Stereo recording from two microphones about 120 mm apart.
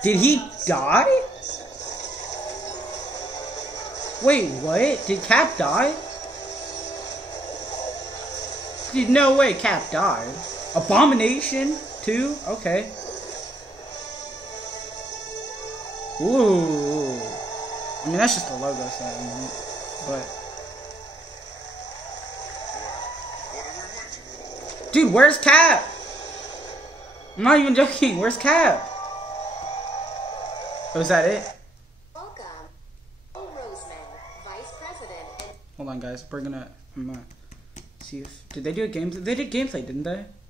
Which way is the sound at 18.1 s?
5° left (ahead or behind).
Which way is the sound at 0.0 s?
20° left (ahead or behind).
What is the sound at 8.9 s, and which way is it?
Speech, 10° left (ahead or behind).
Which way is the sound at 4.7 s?
10° left (ahead or behind).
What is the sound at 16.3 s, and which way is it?
Speech, centre (ahead or behind).